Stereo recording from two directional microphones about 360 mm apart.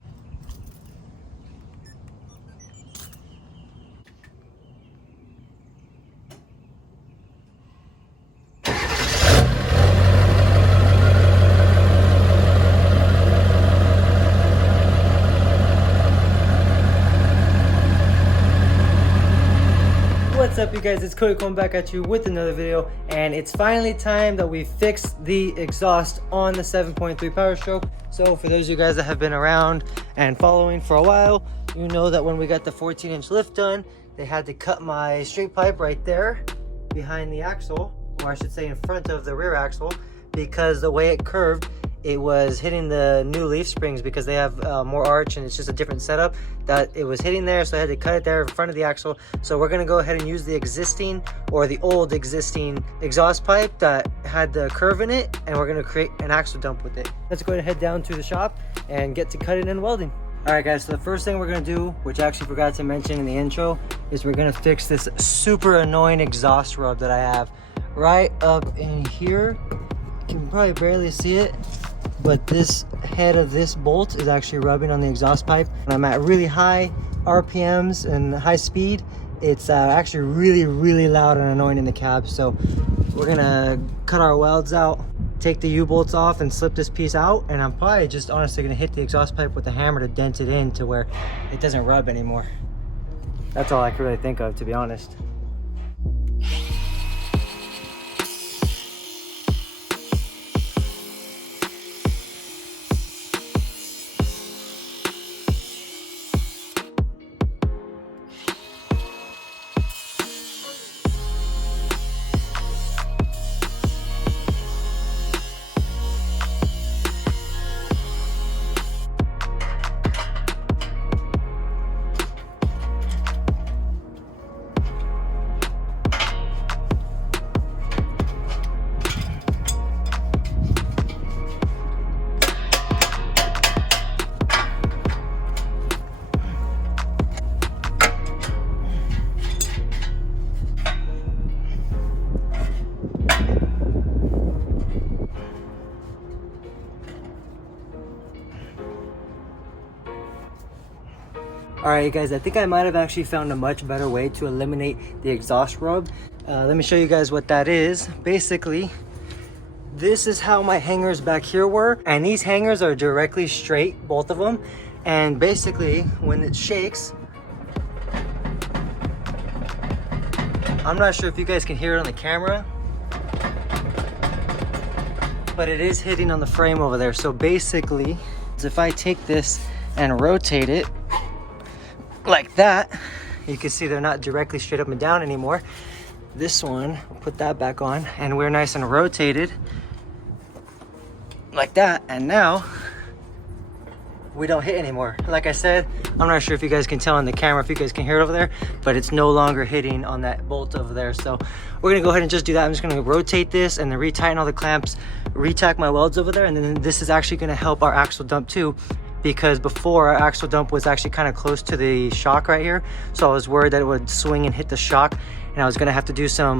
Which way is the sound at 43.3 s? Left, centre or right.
Centre.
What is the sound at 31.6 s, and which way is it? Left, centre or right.
Speech, centre.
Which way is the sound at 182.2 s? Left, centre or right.
Centre.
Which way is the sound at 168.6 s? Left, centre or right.
Centre.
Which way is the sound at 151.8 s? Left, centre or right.
Centre.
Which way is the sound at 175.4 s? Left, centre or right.
Centre.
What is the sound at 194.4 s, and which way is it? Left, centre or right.
Speech, centre.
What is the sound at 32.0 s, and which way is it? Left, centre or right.
Speech, centre.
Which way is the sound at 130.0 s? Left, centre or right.
Centre.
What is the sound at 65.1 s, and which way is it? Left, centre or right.
Speech, centre.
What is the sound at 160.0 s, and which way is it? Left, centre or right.
Speech, centre.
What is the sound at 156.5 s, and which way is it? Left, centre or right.
Speech, right.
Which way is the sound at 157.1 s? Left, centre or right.
Centre.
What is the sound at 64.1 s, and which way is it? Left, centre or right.
Speech, centre.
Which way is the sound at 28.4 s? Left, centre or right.
Centre.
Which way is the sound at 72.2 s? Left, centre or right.
Centre.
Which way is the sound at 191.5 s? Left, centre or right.
Centre.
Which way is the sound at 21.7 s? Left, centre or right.
Centre.